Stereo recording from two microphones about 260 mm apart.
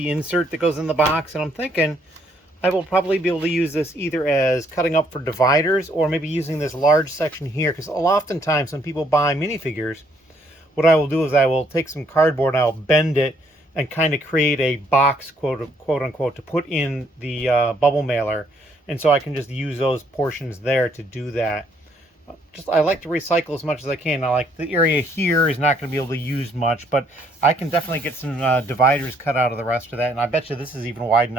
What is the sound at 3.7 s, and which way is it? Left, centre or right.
Speech, centre.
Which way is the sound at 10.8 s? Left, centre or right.
Centre.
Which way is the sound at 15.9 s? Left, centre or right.
Centre.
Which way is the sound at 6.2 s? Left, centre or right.
Left.